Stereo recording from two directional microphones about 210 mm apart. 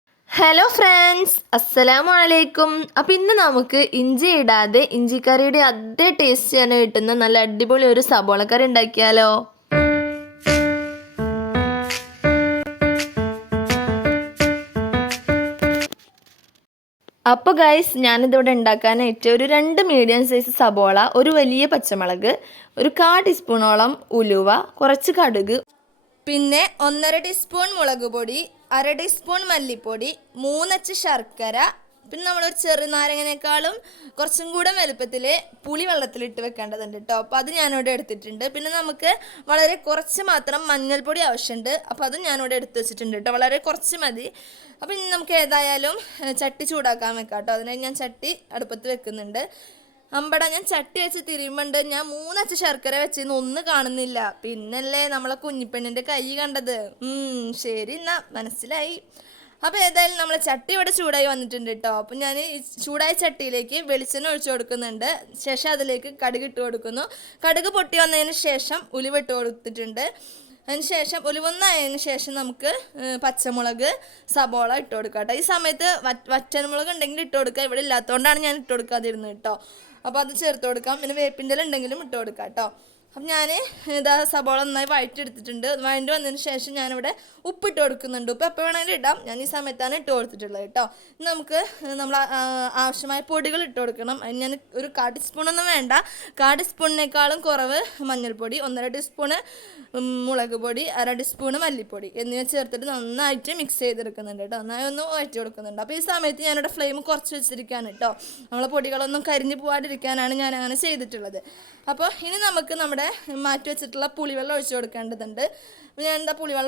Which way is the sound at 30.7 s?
45° right (ahead or behind).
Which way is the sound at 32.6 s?
45° right (ahead or behind).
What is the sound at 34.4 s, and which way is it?
Speech, 60° right (ahead or behind).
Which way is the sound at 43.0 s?
50° right (ahead or behind).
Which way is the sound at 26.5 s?
50° right (ahead or behind).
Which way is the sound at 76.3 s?
55° right (ahead or behind).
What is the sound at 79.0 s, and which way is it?
Speech, 55° right (ahead or behind).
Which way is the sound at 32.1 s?
55° right (ahead or behind).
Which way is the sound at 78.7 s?
35° right (ahead or behind).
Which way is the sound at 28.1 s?
40° right (ahead or behind).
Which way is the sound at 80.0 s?
20° right (ahead or behind).